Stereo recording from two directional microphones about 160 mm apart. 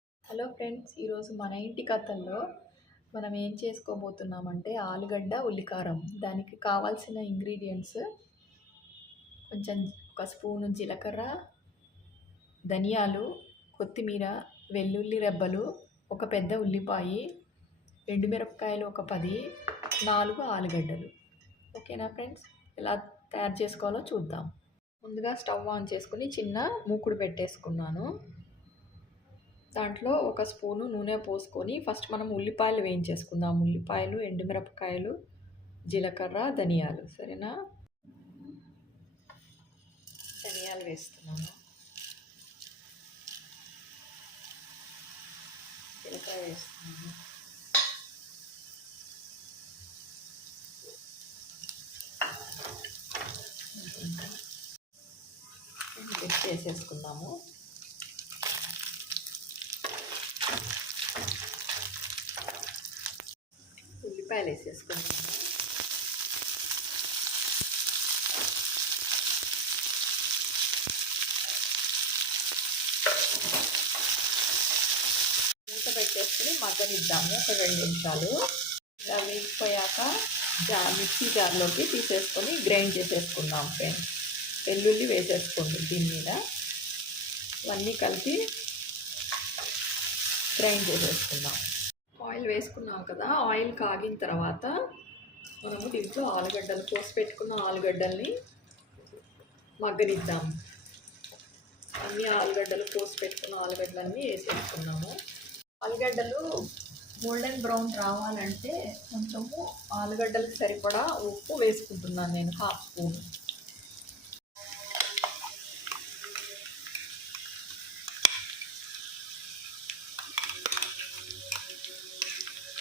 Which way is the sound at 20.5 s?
40° left (ahead or behind).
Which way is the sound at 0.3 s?
25° left (ahead or behind).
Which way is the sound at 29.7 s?
35° left (ahead or behind).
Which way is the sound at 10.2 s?
45° left (ahead or behind).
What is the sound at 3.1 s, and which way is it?
A woman's voice, 25° left (ahead or behind).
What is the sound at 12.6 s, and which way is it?
A woman's voice, 45° left (ahead or behind).